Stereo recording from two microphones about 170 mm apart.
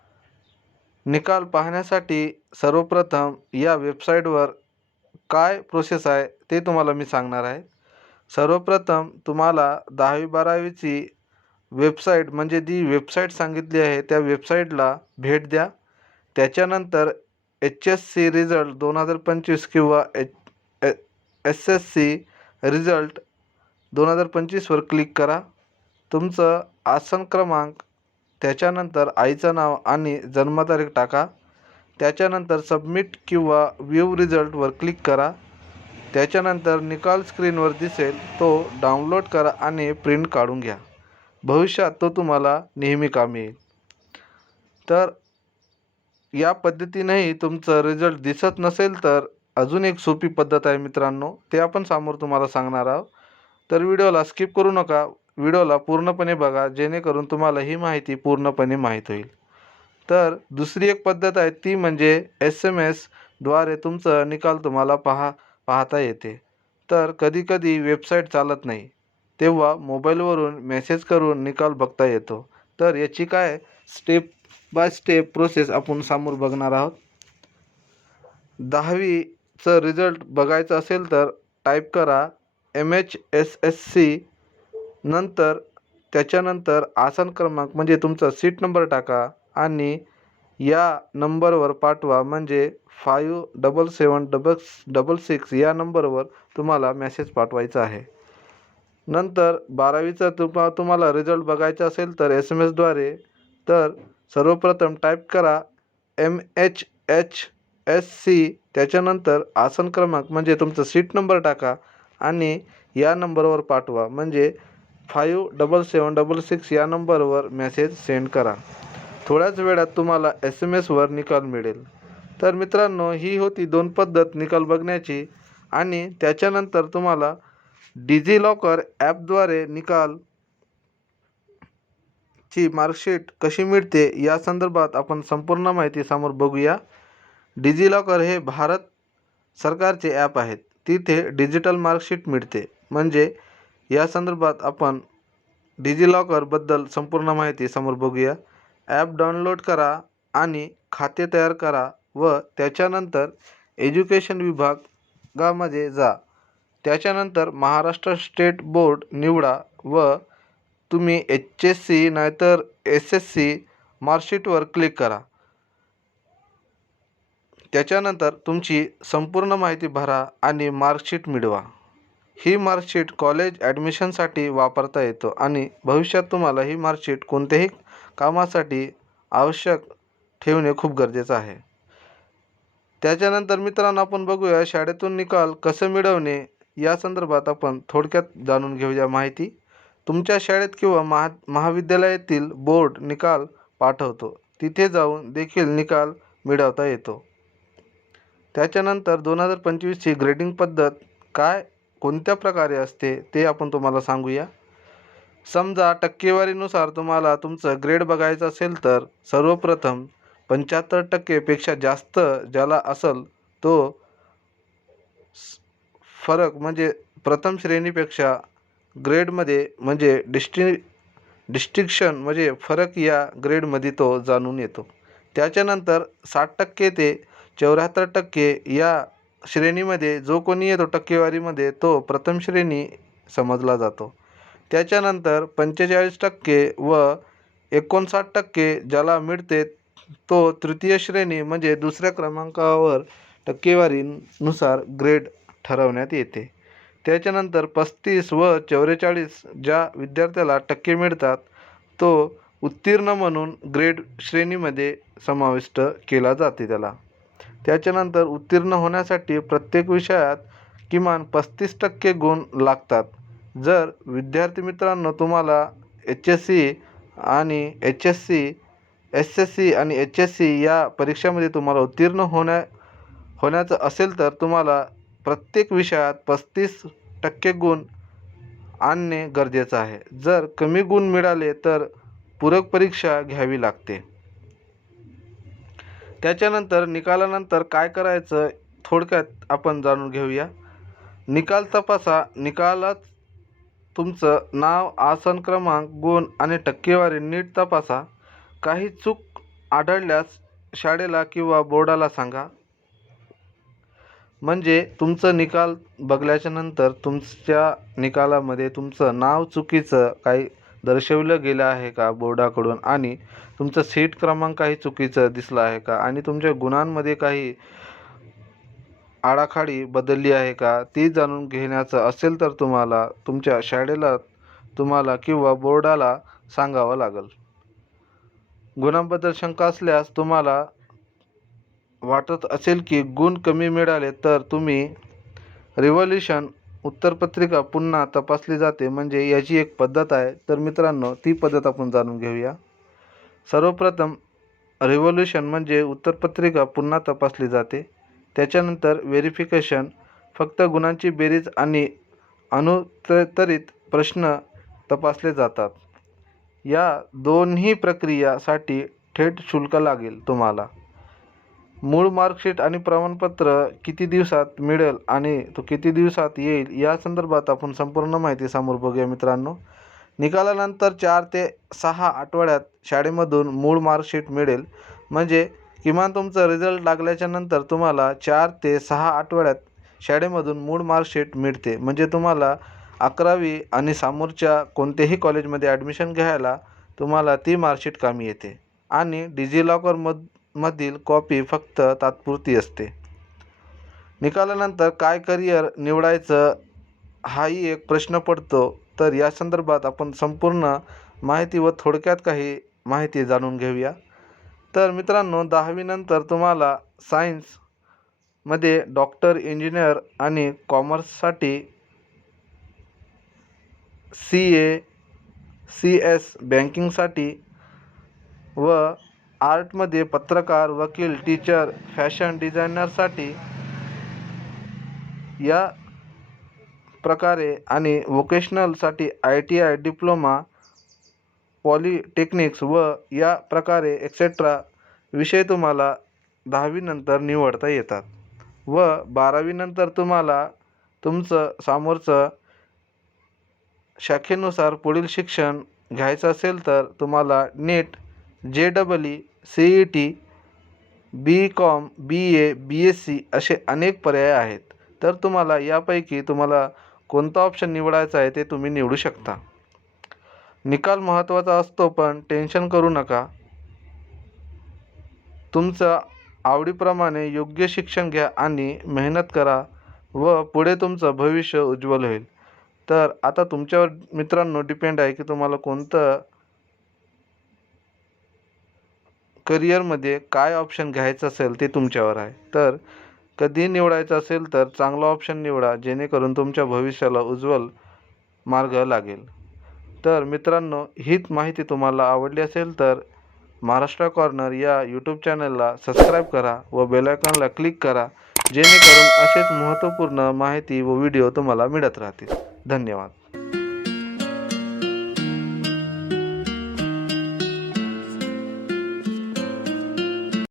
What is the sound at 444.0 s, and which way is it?
Speech, 5° left (ahead or behind).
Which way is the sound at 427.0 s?
10° left (ahead or behind).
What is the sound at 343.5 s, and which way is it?
A man's voice, 10° left (ahead or behind).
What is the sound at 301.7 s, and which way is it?
Speech, 5° left (ahead or behind).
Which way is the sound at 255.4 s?
5° left (ahead or behind).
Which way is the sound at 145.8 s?
Centre (ahead or behind).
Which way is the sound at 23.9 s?
Centre (ahead or behind).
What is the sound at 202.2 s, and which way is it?
Speech, 5° left (ahead or behind).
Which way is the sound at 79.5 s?
Centre (ahead or behind).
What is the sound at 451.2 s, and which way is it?
Speech, 5° left (ahead or behind).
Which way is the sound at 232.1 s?
Centre (ahead or behind).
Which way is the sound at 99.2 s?
5° left (ahead or behind).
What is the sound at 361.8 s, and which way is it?
Speech, centre (ahead or behind).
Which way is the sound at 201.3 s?
5° left (ahead or behind).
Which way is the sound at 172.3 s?
Centre (ahead or behind).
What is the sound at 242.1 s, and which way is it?
Speech, 15° left (ahead or behind).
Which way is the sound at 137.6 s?
Centre (ahead or behind).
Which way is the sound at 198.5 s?
5° left (ahead or behind).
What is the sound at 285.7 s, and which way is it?
Speech, 5° left (ahead or behind).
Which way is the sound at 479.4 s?
5° left (ahead or behind).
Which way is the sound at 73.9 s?
10° left (ahead or behind).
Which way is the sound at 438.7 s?
35° left (ahead or behind).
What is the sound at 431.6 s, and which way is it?
A man's voice, 10° left (ahead or behind).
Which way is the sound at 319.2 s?
Centre (ahead or behind).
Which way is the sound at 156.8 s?
5° left (ahead or behind).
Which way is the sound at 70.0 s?
5° left (ahead or behind).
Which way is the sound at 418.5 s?
10° left (ahead or behind).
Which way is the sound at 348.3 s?
10° left (ahead or behind).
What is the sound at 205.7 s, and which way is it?
Speech, 5° left (ahead or behind).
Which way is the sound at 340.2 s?
20° left (ahead or behind).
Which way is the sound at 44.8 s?
5° left (ahead or behind).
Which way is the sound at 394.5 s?
Centre (ahead or behind).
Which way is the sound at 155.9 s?
15° left (ahead or behind).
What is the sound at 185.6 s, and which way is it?
Speech, 5° left (ahead or behind).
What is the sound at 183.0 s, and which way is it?
Speech, 5° left (ahead or behind).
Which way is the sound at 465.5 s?
5° left (ahead or behind).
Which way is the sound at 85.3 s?
5° left (ahead or behind).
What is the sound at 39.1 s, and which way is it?
A man's voice, centre (ahead or behind).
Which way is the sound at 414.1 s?
10° left (ahead or behind).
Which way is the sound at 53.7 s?
5° left (ahead or behind).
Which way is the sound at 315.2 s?
Centre (ahead or behind).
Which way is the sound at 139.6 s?
Centre (ahead or behind).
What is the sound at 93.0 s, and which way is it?
Speech, centre (ahead or behind).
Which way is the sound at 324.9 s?
Centre (ahead or behind).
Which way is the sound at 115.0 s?
5° left (ahead or behind).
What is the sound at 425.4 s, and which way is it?
A man's voice, 10° left (ahead or behind).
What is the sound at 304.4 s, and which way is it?
Speech, 5° left (ahead or behind).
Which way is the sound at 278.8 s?
Centre (ahead or behind).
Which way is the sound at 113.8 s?
50° left (ahead or behind).